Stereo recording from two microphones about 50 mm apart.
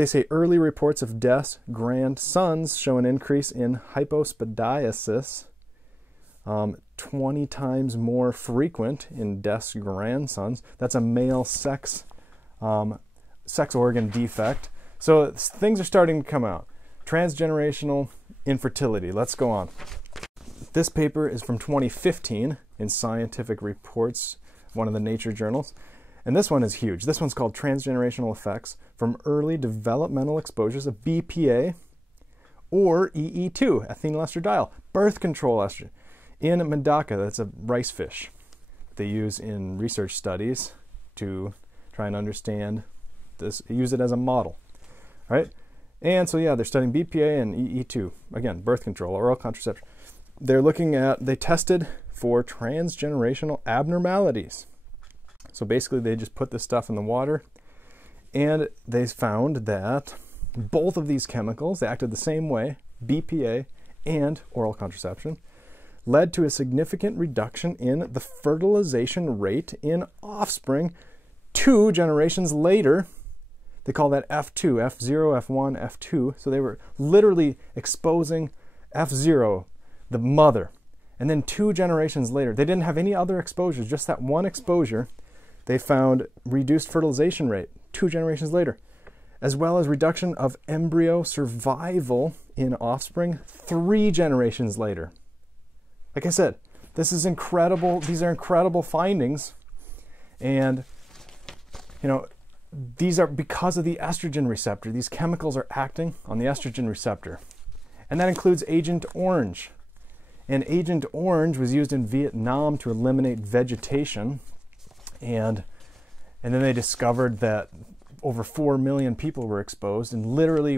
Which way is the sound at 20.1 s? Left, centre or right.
Centre.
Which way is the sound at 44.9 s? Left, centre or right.
Right.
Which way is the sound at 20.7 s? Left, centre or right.
Right.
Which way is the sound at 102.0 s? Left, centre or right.
Right.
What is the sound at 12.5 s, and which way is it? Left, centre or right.
Speech, right.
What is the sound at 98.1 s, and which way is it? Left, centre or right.
Speech, right.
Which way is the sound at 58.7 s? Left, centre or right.
Right.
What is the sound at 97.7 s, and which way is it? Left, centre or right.
Speech, right.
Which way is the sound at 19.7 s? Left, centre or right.
Centre.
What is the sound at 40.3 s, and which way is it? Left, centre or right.
Speech, right.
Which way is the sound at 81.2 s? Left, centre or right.
Right.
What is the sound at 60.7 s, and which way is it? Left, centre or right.
Speech, right.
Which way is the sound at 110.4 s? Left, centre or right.
Right.